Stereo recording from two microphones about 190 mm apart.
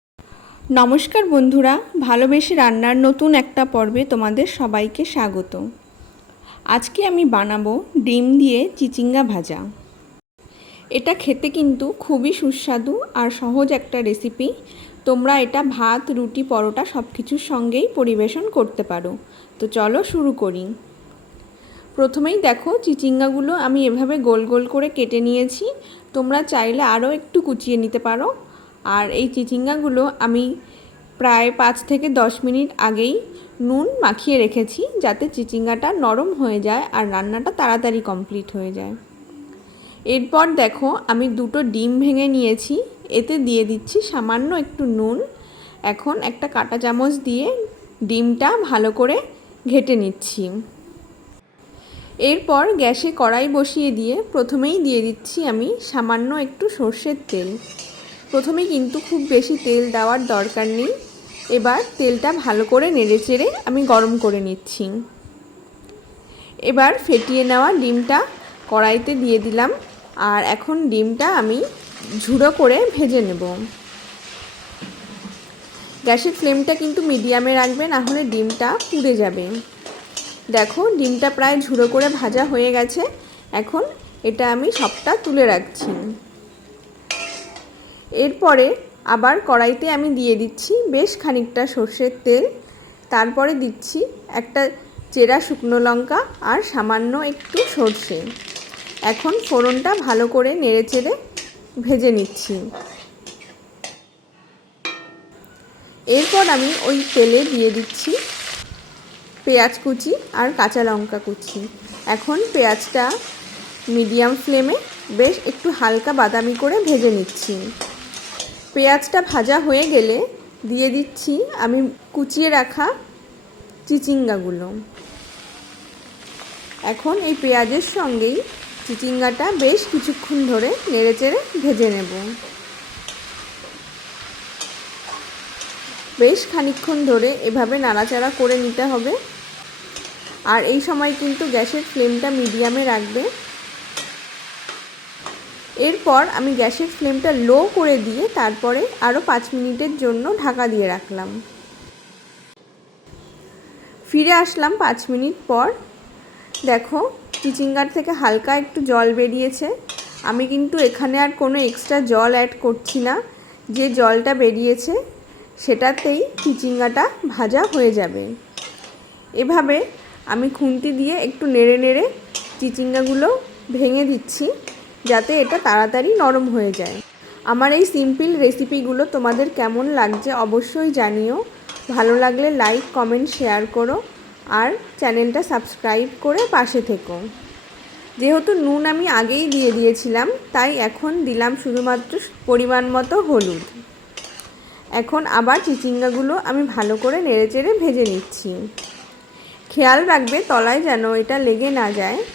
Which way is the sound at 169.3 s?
15° left (ahead or behind).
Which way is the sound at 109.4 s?
20° left (ahead or behind).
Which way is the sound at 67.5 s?
20° left (ahead or behind).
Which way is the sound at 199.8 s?
15° left (ahead or behind).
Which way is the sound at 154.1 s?
15° left (ahead or behind).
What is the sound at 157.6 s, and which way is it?
A woman's voice, 15° left (ahead or behind).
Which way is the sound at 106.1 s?
15° left (ahead or behind).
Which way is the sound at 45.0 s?
20° left (ahead or behind).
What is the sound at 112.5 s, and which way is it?
Speech, 15° left (ahead or behind).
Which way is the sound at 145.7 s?
15° left (ahead or behind).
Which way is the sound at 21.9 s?
20° left (ahead or behind).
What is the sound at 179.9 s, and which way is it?
Speech, 15° left (ahead or behind).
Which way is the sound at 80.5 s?
20° left (ahead or behind).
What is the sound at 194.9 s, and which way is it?
Speech, 15° left (ahead or behind).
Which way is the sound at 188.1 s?
10° left (ahead or behind).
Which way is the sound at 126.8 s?
15° left (ahead or behind).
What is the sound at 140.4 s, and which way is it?
Speech, 15° left (ahead or behind).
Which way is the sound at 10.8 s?
30° left (ahead or behind).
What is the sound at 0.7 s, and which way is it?
A woman's voice, 35° left (ahead or behind).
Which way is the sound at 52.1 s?
20° left (ahead or behind).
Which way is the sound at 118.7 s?
15° left (ahead or behind).